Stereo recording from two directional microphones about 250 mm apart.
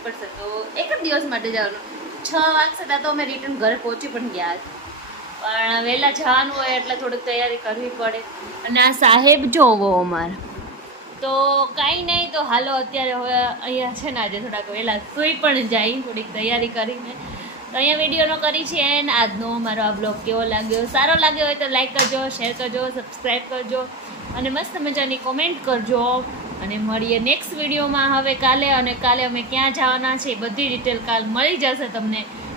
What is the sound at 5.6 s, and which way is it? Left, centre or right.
A woman's voice, centre.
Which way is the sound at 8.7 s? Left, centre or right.
Right.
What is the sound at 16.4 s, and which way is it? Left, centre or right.
A woman's voice, centre.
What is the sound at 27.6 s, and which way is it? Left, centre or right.
A woman's voice, centre.